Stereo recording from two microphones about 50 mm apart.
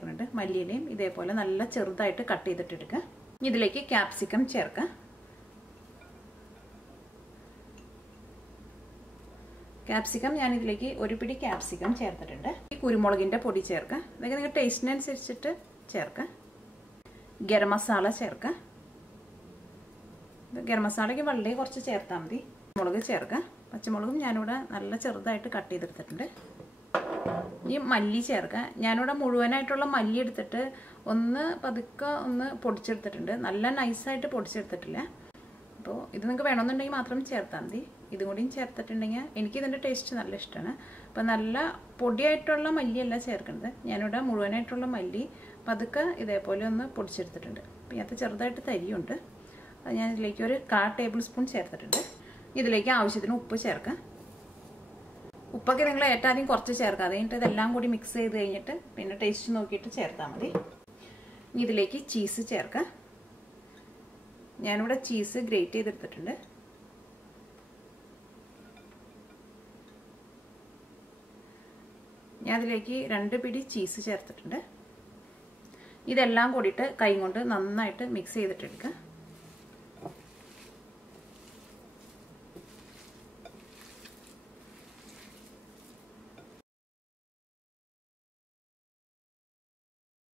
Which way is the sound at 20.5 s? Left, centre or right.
Left.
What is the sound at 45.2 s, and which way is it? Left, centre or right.
A woman's voice, left.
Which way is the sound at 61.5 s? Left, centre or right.
Left.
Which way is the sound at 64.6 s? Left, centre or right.
Left.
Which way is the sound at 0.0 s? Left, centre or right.
Left.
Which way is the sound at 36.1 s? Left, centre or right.
Left.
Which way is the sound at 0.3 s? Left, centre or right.
Left.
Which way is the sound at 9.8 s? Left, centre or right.
Left.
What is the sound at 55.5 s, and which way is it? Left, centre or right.
A woman's voice, left.